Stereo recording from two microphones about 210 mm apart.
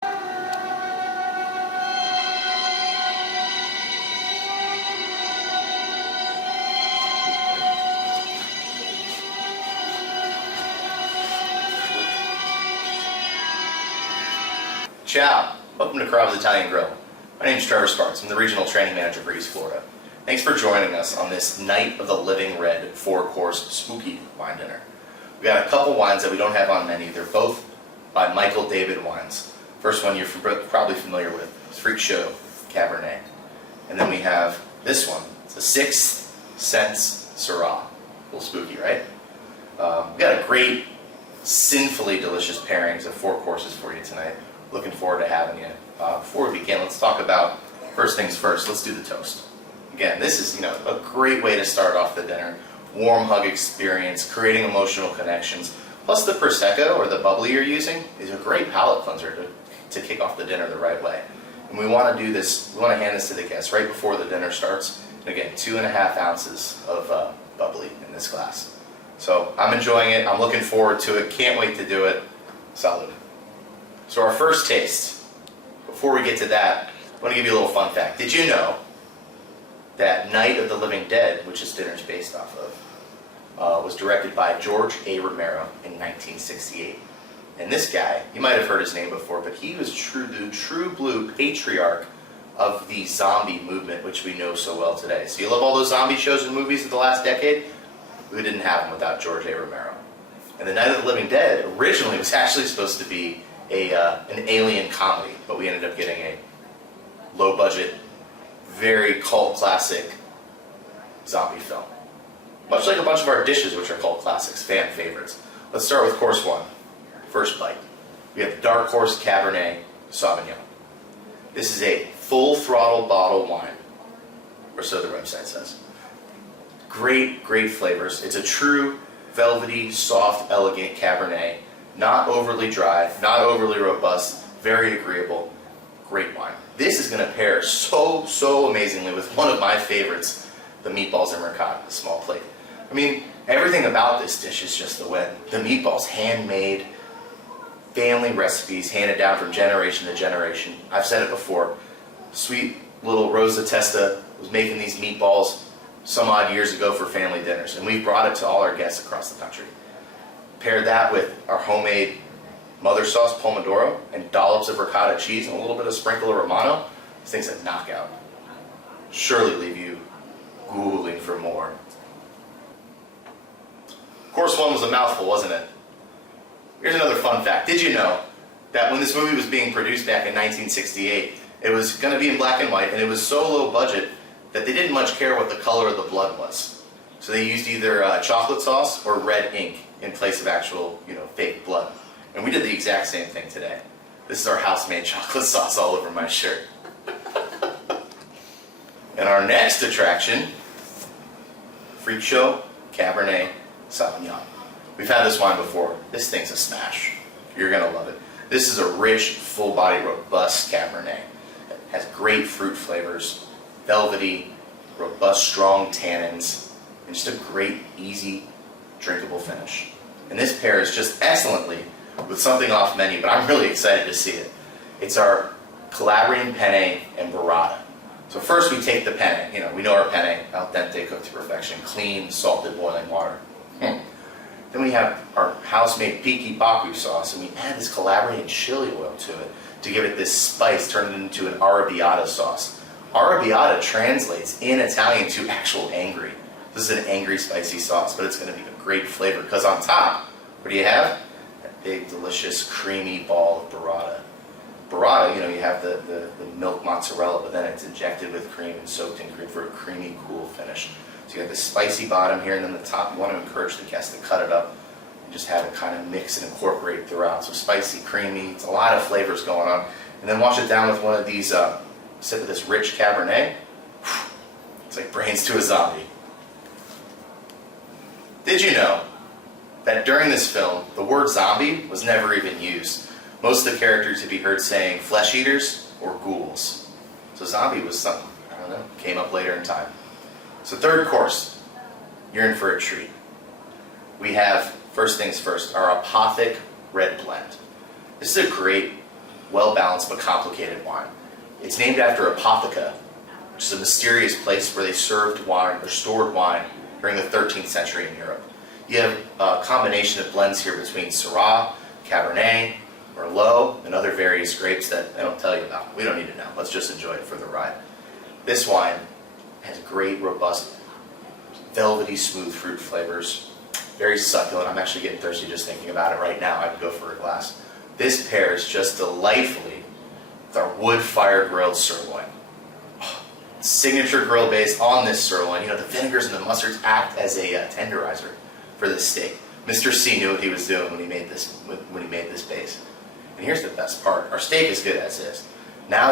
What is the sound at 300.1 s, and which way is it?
Speech, 5° right (ahead or behind).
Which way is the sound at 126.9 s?
5° right (ahead or behind).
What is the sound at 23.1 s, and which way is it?
Speech, 15° right (ahead or behind).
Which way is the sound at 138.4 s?
5° right (ahead or behind).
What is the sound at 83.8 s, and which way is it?
Speech, 5° right (ahead or behind).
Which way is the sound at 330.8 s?
5° right (ahead or behind).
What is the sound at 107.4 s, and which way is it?
A man's voice, 5° right (ahead or behind).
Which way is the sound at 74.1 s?
5° right (ahead or behind).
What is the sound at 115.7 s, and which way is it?
Speech, 5° right (ahead or behind).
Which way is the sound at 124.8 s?
5° right (ahead or behind).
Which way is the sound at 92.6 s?
5° right (ahead or behind).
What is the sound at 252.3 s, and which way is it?
Speech, 5° right (ahead or behind).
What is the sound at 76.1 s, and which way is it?
Speech, 5° right (ahead or behind).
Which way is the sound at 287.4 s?
5° right (ahead or behind).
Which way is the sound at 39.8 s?
20° right (ahead or behind).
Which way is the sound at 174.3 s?
5° right (ahead or behind).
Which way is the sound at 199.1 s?
10° right (ahead or behind).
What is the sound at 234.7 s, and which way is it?
Speech, 10° right (ahead or behind).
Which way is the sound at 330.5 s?
20° right (ahead or behind).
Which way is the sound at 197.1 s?
10° right (ahead or behind).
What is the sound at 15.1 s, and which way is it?
Speech, 5° right (ahead or behind).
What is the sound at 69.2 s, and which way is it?
Speech, 10° right (ahead or behind).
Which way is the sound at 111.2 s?
10° right (ahead or behind).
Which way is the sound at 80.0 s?
5° right (ahead or behind).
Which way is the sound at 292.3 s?
10° right (ahead or behind).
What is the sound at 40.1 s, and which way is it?
Speech, 5° right (ahead or behind).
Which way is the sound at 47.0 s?
10° right (ahead or behind).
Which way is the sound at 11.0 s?
10° right (ahead or behind).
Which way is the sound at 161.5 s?
5° right (ahead or behind).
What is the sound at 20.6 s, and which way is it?
Speech, 10° right (ahead or behind).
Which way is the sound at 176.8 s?
5° right (ahead or behind).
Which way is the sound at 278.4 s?
5° right (ahead or behind).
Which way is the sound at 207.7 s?
10° right (ahead or behind).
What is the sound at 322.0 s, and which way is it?
Speech, 5° right (ahead or behind).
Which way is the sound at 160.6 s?
5° right (ahead or behind).